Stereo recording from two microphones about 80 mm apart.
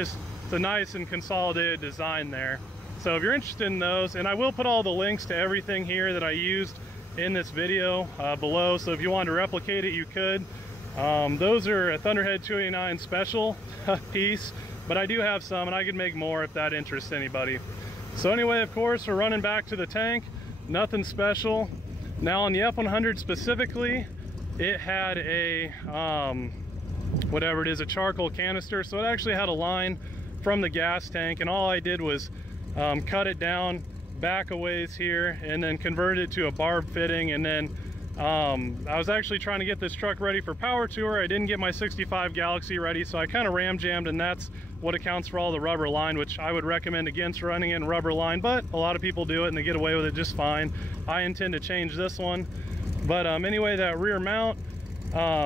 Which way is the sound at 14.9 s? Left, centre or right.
Left.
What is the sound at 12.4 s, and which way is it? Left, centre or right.
Speech, left.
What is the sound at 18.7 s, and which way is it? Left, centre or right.
Speech, left.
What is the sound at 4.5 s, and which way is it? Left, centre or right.
Speech, left.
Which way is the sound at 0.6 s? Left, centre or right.
Left.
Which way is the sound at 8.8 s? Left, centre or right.
Centre.